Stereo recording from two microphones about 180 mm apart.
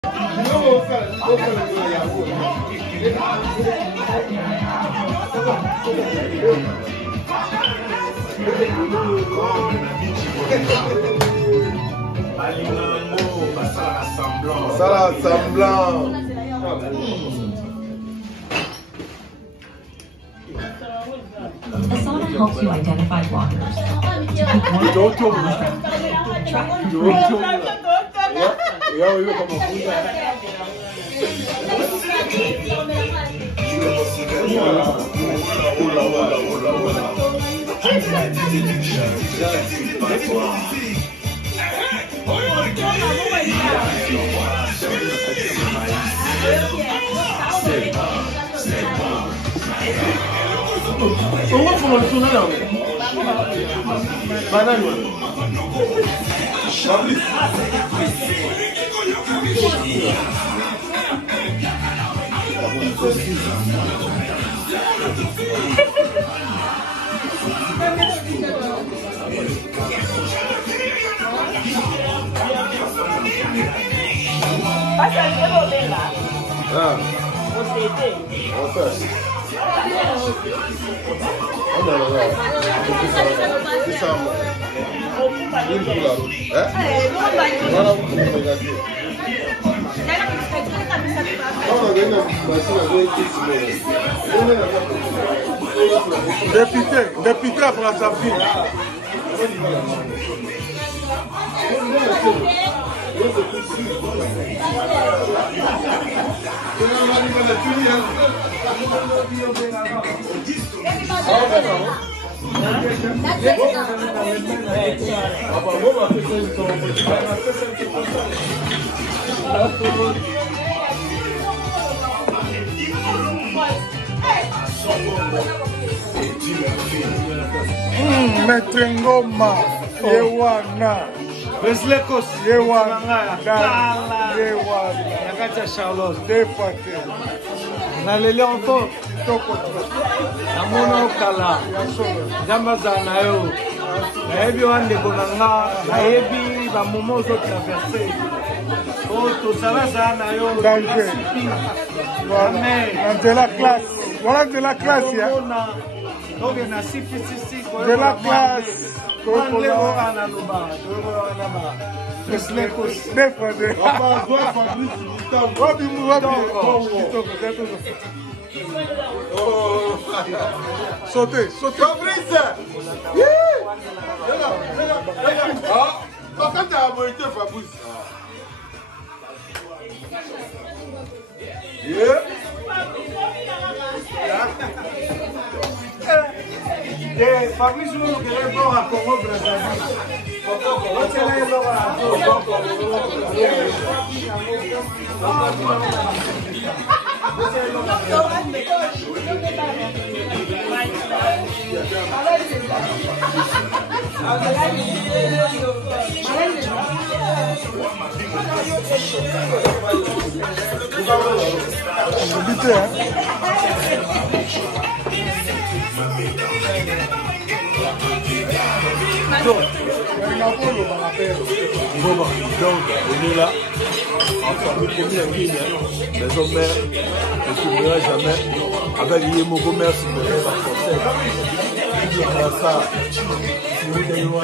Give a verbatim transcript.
Ça la semblant. Asana helps you identify blockers to keep one from track Songo como suna la me. Banana. Pasa el dedo de la. Ah. Okay. Oh no no no. C'est ça. Une couleur. Hein? Voilà, vous pouvez regarder. Député, député après sa fille. Maître Ngoma, Yewana. Beslekos, Yewana, Yewana. Yakacha Charlotte, Depate. Nalele encore. Namona okala. Jamba zana yo. Naebi wande bonanga. Naebi ba momo zo traverser. Oh, to sala zana yo. Danger. Amen. De la classe. Voilà de la classe ya. Donc na sifi sisi. De la classe. Ande orana loba. Orana ba. Beslekos. Defade. Papa doit Fabrice. Robi mu robi. Oh, sautez, sautez. Fabrice! Ah, quand tu as abrité Fabrice. Yeah. Eh, Fabrice, nous voulons voir à Congo Brazzaville. Donc, on est là, en famille commune en Guinée, les hommes mères, ne s'oubliera jamais, avec les mots merci de la française.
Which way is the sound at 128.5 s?
Centre (ahead or behind).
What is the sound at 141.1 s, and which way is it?
A man's voice, 10° left (ahead or behind).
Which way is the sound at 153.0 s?
10° left (ahead or behind).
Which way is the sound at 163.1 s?
10° left (ahead or behind).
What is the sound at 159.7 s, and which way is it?
A man's voice, 10° left (ahead or behind).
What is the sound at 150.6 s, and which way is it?
A man's voice, 10° left (ahead or behind).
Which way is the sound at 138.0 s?
15° left (ahead or behind).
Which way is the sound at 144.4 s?
10° left (ahead or behind).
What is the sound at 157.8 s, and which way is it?
A man's voice, 10° left (ahead or behind).